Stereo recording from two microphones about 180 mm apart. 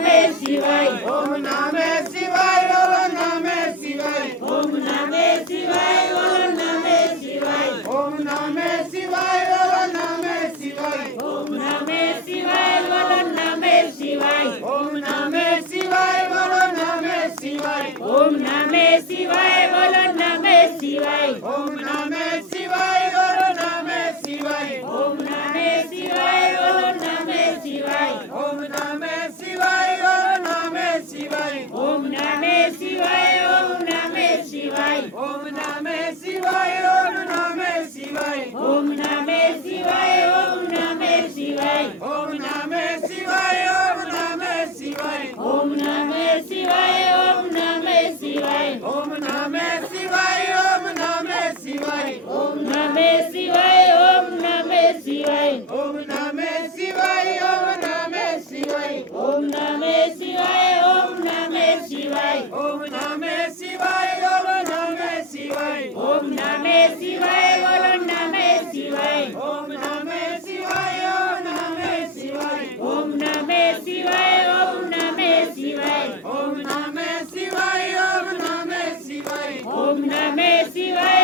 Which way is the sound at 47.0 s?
40° left (ahead or behind).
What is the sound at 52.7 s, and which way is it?
Choir, 45° left (ahead or behind).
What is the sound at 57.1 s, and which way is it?
Choir, 5° left (ahead or behind).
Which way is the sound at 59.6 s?
35° left (ahead or behind).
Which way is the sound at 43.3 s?
10° right (ahead or behind).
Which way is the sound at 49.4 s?
10° right (ahead or behind).